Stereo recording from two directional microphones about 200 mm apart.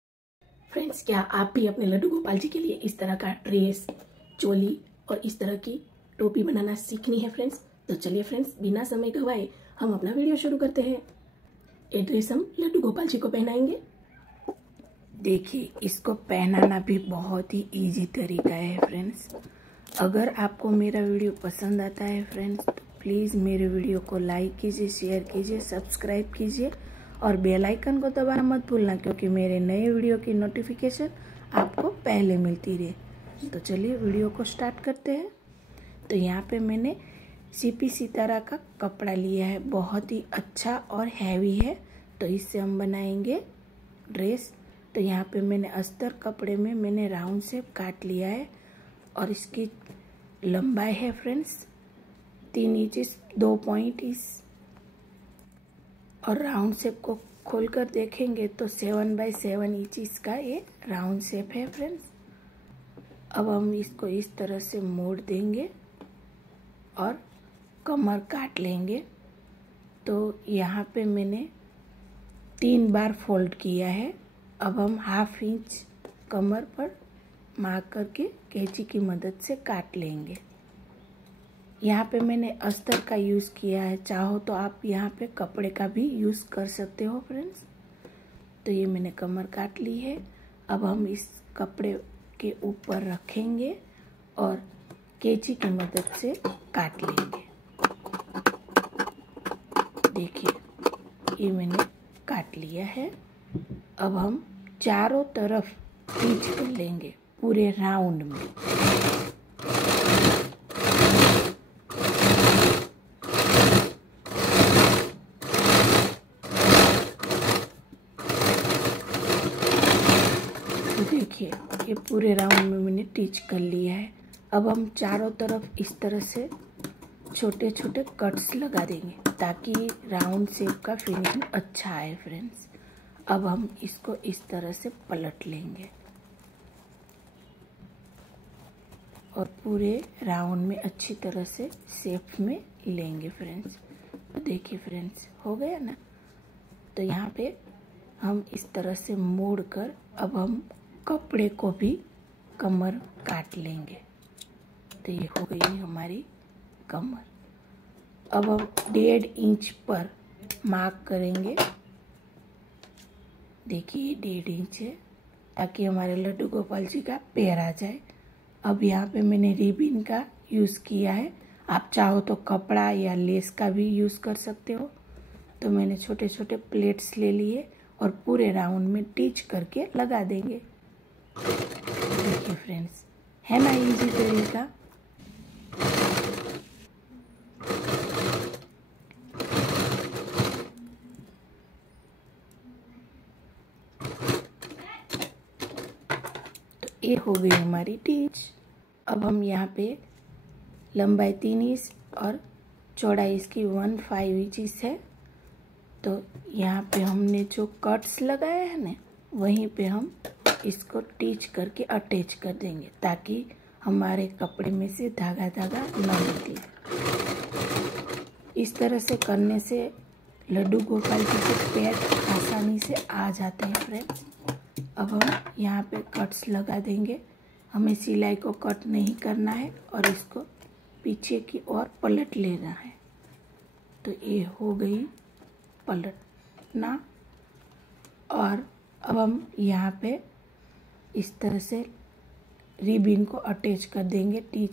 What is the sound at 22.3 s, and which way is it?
A woman's voice, 10° right (ahead or behind).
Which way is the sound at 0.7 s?
15° right (ahead or behind).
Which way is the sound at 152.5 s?
10° right (ahead or behind).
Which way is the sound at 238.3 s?
10° right (ahead or behind).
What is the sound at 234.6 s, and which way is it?
Speech, 10° right (ahead or behind).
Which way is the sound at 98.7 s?
10° left (ahead or behind).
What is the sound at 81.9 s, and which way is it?
A woman's voice, 10° right (ahead or behind).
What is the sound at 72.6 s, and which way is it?
A woman's voice, 10° right (ahead or behind).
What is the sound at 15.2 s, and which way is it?
Speech, 10° right (ahead or behind).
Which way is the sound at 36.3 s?
15° right (ahead or behind).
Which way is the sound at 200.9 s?
10° right (ahead or behind).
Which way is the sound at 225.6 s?
15° right (ahead or behind).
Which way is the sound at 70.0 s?
10° right (ahead or behind).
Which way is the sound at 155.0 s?
10° right (ahead or behind).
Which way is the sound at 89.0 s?
10° right (ahead or behind).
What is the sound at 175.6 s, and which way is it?
A woman's voice, 10° right (ahead or behind).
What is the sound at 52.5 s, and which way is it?
A woman's voice, 10° right (ahead or behind).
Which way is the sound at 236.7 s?
10° right (ahead or behind).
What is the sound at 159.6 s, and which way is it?
A woman's voice, 10° right (ahead or behind).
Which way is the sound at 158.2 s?
10° right (ahead or behind).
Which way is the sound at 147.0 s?
10° right (ahead or behind).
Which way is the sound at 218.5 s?
10° right (ahead or behind).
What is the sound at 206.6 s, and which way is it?
A woman's voice, 10° right (ahead or behind).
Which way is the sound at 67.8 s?
10° right (ahead or behind).